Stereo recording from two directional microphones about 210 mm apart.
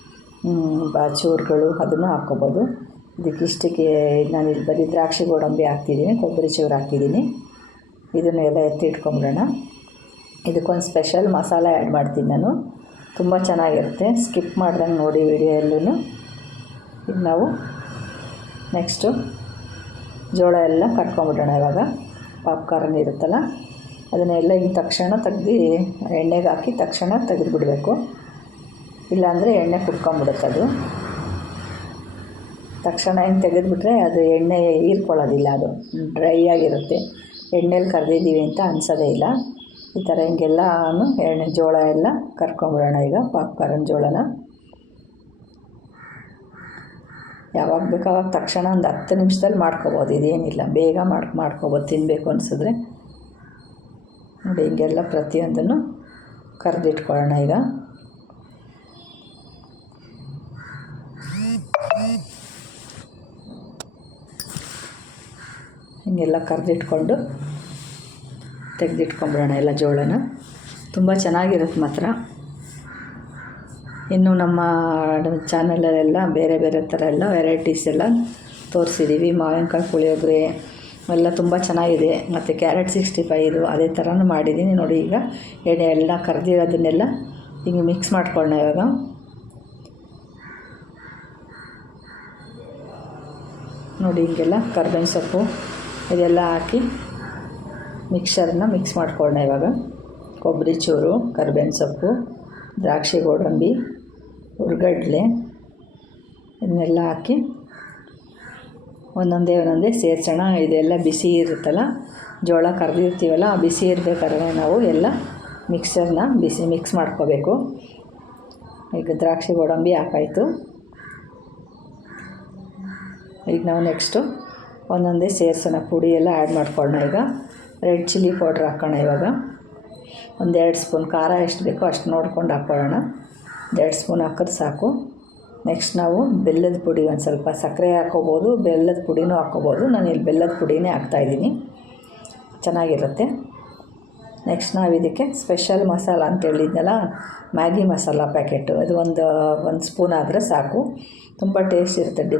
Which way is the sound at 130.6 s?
10° left (ahead or behind).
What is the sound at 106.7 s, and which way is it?
Speech, 10° left (ahead or behind).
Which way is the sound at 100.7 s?
10° left (ahead or behind).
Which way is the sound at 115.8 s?
10° left (ahead or behind).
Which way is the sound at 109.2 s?
10° left (ahead or behind).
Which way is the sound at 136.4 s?
10° left (ahead or behind).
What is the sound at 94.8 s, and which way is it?
Speech, 10° left (ahead or behind).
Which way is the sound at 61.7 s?
45° left (ahead or behind).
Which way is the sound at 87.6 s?
10° left (ahead or behind).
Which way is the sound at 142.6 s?
10° left (ahead or behind).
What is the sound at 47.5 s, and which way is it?
Speech, 10° left (ahead or behind).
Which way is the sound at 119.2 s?
10° left (ahead or behind).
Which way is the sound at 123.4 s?
10° left (ahead or behind).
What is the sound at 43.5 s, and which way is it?
Speech, 10° left (ahead or behind).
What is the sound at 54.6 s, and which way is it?
Speech, 10° left (ahead or behind).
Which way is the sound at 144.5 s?
10° left (ahead or behind).